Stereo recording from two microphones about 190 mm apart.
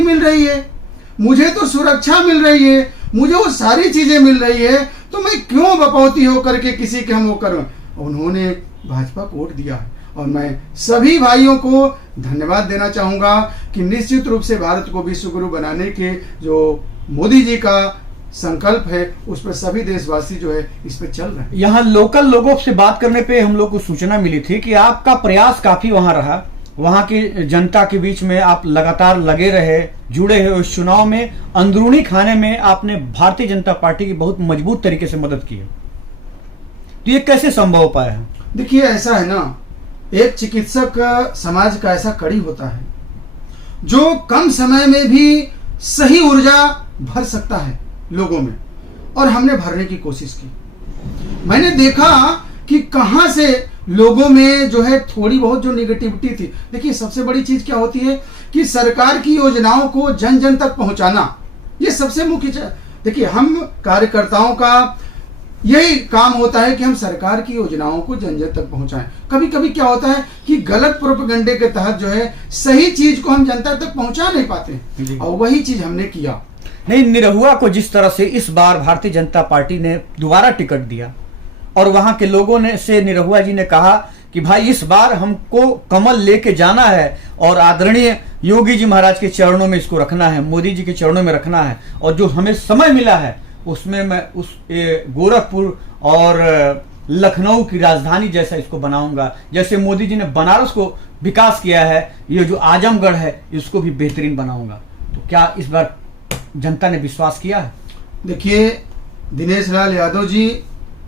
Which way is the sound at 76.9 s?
65° right (ahead or behind).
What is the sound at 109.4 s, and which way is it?
A man's voice, 20° left (ahead or behind).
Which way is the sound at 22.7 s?
55° right (ahead or behind).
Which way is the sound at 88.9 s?
60° right (ahead or behind).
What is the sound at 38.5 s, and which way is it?
Speech, 20° left (ahead or behind).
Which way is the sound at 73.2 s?
20° left (ahead or behind).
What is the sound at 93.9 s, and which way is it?
Speech, 65° right (ahead or behind).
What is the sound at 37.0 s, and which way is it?
Speech, 60° right (ahead or behind).